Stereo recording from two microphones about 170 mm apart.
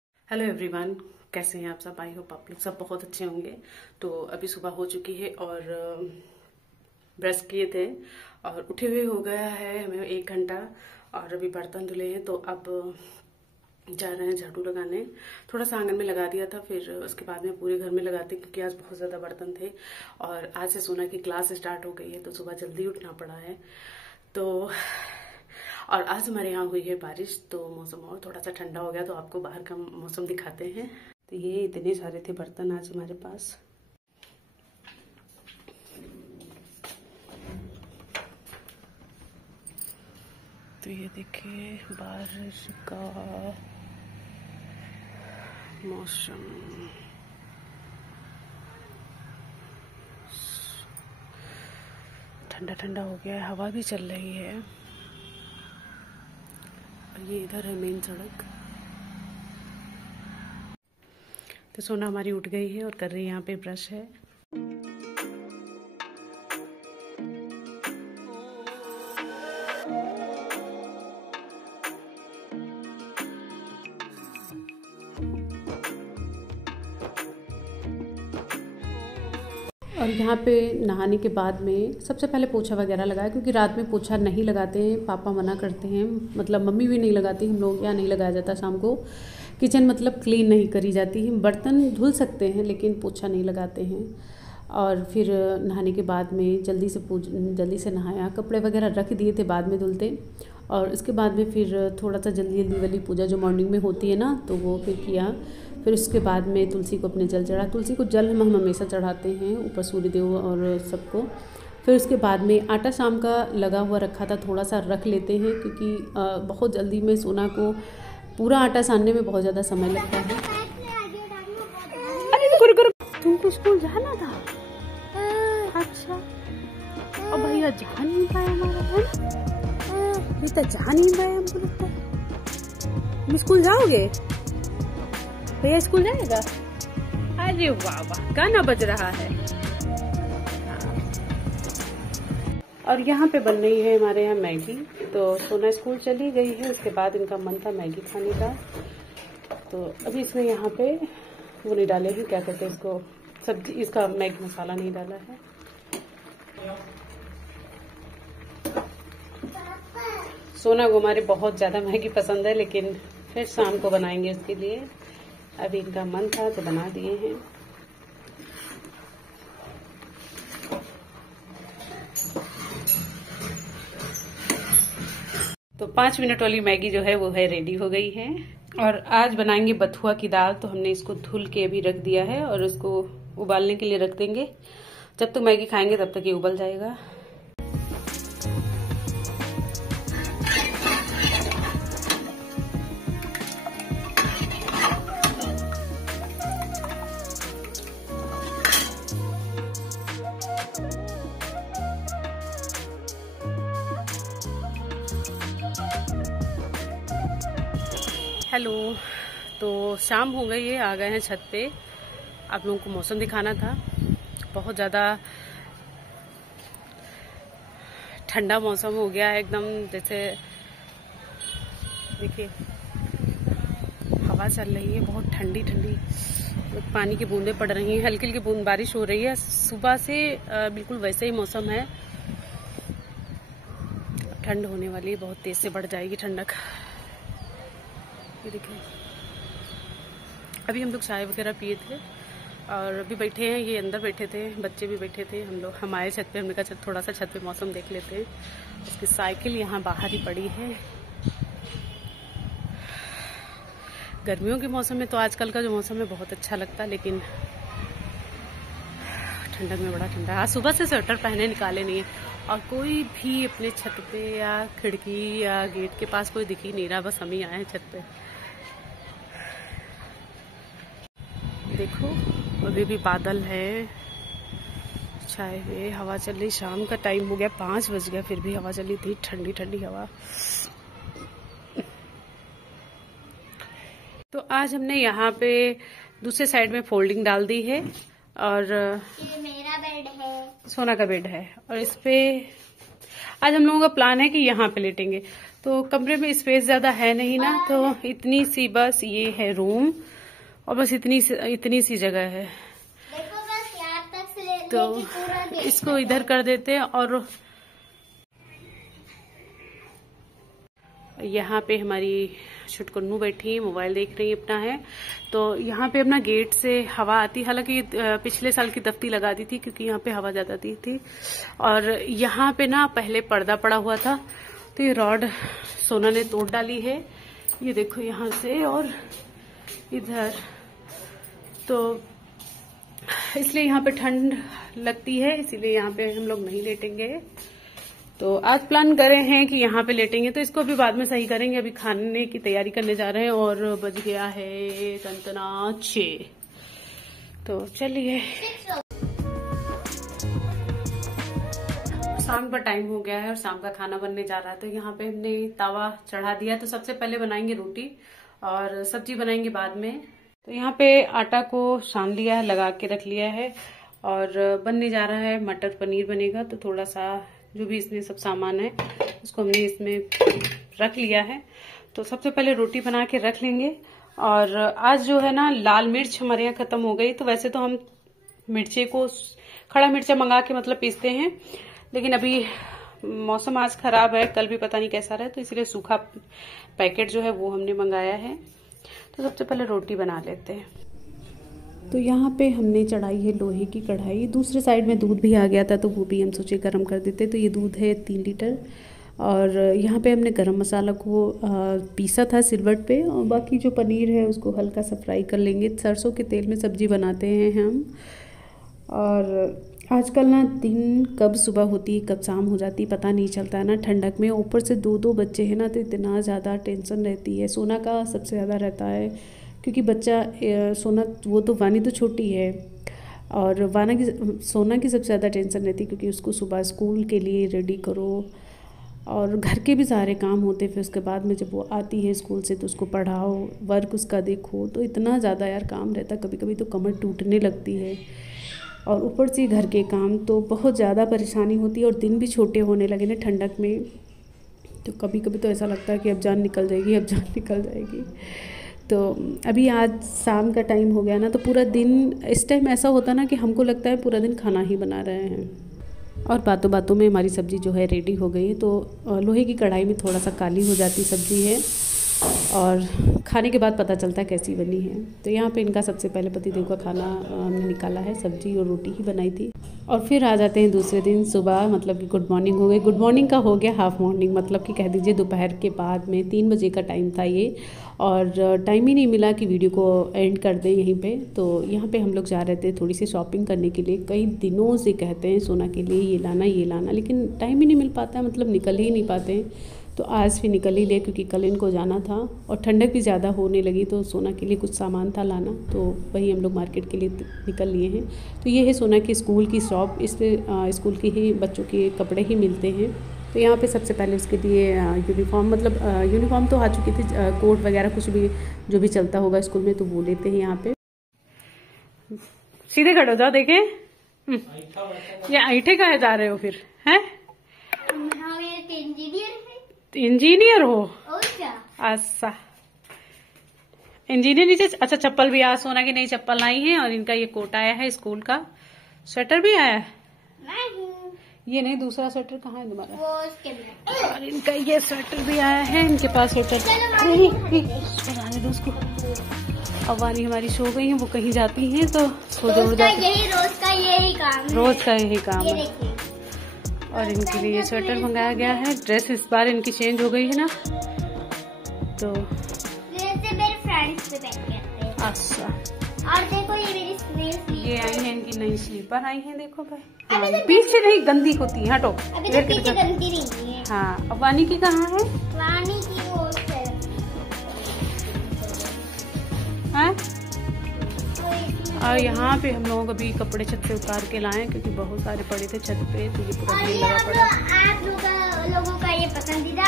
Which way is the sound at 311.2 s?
Centre (ahead or behind).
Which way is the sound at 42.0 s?
20° left (ahead or behind).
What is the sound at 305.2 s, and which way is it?
A woman's voice, centre (ahead or behind).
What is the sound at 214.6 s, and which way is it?
Speech, centre (ahead or behind).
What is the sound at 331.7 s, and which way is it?
Speech, centre (ahead or behind).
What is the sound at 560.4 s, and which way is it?
A woman's voice, 10° left (ahead or behind).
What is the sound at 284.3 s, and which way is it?
A woman's voice, centre (ahead or behind).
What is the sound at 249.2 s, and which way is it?
A woman's voice, 10° right (ahead or behind).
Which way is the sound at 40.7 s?
Centre (ahead or behind).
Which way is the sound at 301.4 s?
10° left (ahead or behind).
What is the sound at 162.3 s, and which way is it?
Speech, centre (ahead or behind).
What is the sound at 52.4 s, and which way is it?
Speech, 15° left (ahead or behind).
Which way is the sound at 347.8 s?
5° left (ahead or behind).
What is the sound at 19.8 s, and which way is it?
A woman's voice, centre (ahead or behind).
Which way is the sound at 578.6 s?
Centre (ahead or behind).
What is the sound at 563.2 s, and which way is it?
Speech, centre (ahead or behind).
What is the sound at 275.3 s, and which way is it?
Speech, centre (ahead or behind).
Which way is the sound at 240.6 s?
Centre (ahead or behind).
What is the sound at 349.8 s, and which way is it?
Music, centre (ahead or behind).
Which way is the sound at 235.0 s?
Centre (ahead or behind).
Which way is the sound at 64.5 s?
5° right (ahead or behind).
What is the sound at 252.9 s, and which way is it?
Vehicle, centre (ahead or behind).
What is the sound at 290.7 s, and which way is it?
A woman's voice, 15° left (ahead or behind).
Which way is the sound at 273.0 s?
Centre (ahead or behind).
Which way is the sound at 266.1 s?
Centre (ahead or behind).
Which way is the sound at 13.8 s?
Centre (ahead or behind).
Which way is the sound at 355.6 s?
10° left (ahead or behind).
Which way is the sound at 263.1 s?
10° right (ahead or behind).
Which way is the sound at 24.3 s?
5° left (ahead or behind).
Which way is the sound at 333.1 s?
Centre (ahead or behind).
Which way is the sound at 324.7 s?
15° left (ahead or behind).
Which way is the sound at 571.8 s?
Centre (ahead or behind).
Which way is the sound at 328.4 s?
15° right (ahead or behind).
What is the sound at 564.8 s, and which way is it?
A child's voice, 20° left (ahead or behind).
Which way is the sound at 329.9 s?
Centre (ahead or behind).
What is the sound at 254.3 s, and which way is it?
Speech, centre (ahead or behind).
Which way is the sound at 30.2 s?
Centre (ahead or behind).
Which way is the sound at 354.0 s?
10° left (ahead or behind).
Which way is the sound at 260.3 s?
Centre (ahead or behind).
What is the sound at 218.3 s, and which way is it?
Speech, centre (ahead or behind).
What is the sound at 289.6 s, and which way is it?
A woman's voice, 50° left (ahead or behind).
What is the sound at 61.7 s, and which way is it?
Speech, centre (ahead or behind).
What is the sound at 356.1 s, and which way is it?
Mantra, 5° left (ahead or behind).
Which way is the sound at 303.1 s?
Centre (ahead or behind).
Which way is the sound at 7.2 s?
Centre (ahead or behind).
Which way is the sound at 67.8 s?
Centre (ahead or behind).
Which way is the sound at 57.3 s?
15° right (ahead or behind).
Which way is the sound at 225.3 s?
5° left (ahead or behind).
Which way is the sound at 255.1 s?
Centre (ahead or behind).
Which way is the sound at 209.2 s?
Centre (ahead or behind).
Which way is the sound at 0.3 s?
Centre (ahead or behind).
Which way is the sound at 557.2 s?
Centre (ahead or behind).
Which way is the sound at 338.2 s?
25° left (ahead or behind).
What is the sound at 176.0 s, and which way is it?
Speech, 5° right (ahead or behind).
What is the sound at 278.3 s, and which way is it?
A woman's voice, centre (ahead or behind).